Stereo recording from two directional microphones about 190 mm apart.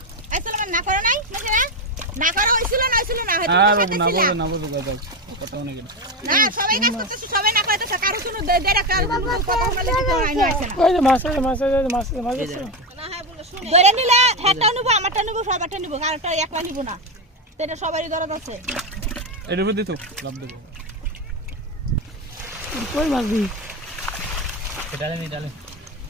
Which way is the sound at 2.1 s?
45° right (ahead or behind).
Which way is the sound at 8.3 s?
50° right (ahead or behind).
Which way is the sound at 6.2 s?
45° right (ahead or behind).